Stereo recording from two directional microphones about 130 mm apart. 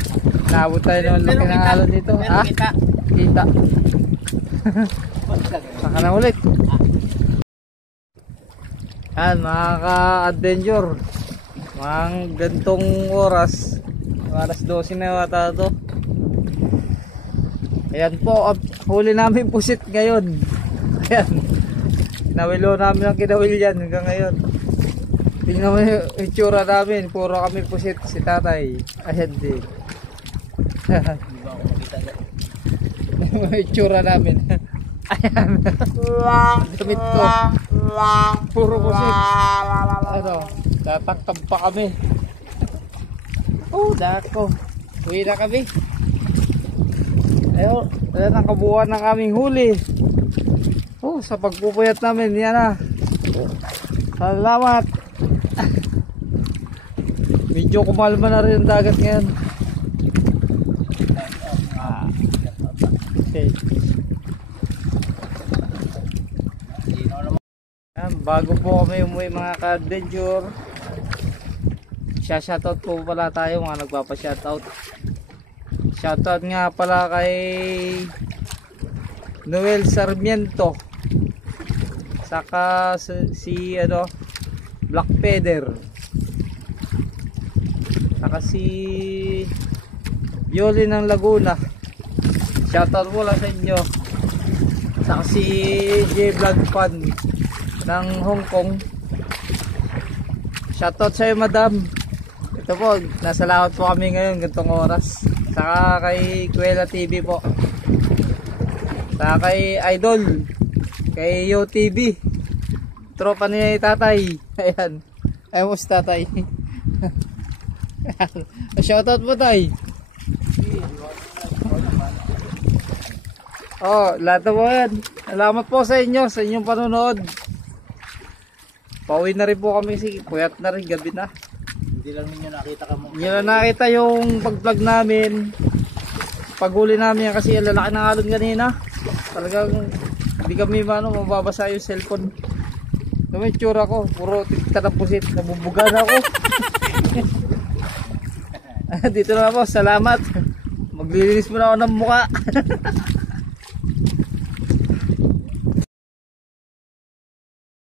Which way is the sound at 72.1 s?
10° left (ahead or behind).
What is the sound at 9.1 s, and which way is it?
Speech, 10° left (ahead or behind).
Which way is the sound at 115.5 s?
30° left (ahead or behind).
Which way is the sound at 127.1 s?
25° left (ahead or behind).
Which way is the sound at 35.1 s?
5° right (ahead or behind).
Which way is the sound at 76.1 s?
10° left (ahead or behind).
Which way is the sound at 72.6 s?
15° left (ahead or behind).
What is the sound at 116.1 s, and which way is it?
Speech, 90° left.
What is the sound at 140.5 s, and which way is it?
Speech, 10° left (ahead or behind).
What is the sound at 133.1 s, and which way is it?
Speech, 10° left (ahead or behind).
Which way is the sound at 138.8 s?
25° left (ahead or behind).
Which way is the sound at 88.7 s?
5° left (ahead or behind).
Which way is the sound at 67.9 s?
5° left (ahead or behind).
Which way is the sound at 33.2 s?
80° right.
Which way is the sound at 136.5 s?
10° left (ahead or behind).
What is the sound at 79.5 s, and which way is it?
Speech, 5° left (ahead or behind).